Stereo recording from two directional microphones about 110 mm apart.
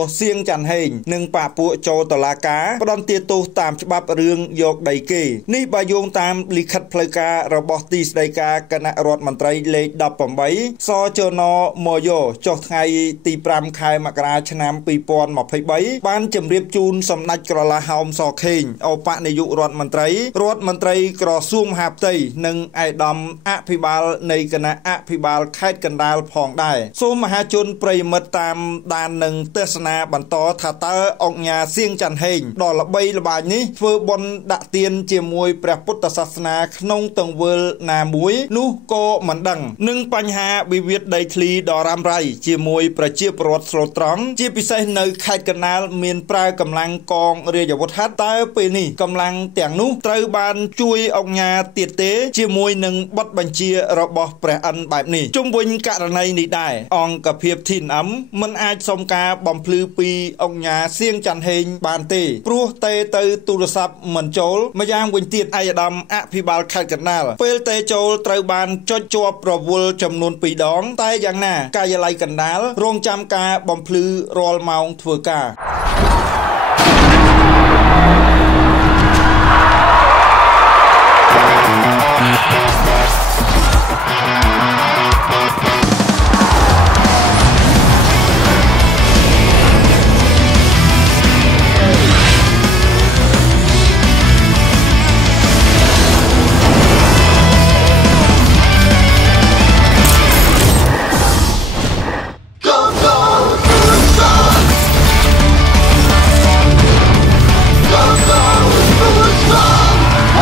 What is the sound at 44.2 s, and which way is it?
Speech, 30° left (ahead or behind).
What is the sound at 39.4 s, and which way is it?
Speech, 35° left (ahead or behind).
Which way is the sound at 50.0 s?
40° left (ahead or behind).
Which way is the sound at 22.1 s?
30° left (ahead or behind).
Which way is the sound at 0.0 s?
20° left (ahead or behind).